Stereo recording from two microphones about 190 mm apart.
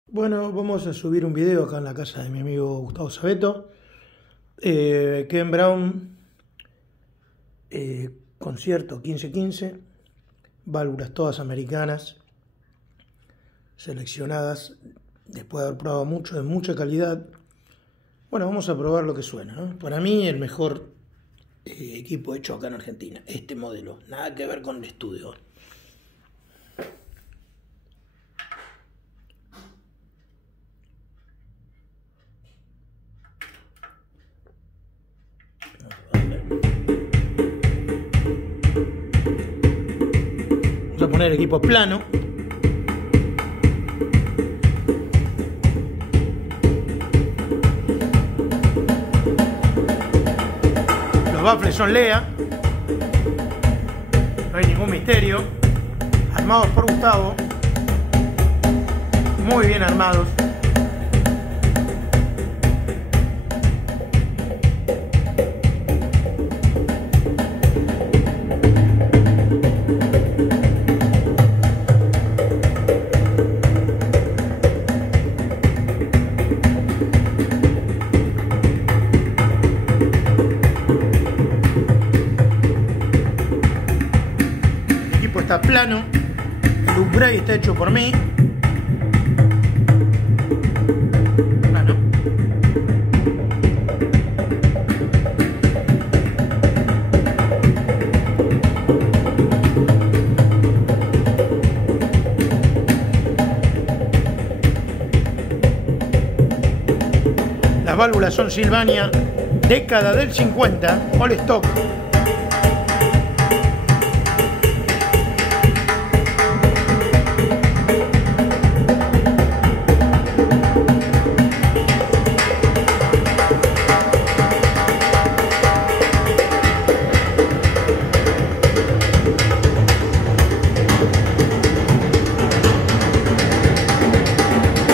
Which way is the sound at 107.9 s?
Centre (ahead or behind).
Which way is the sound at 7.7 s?
15° left (ahead or behind).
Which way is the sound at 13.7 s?
20° left (ahead or behind).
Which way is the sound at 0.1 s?
20° left (ahead or behind).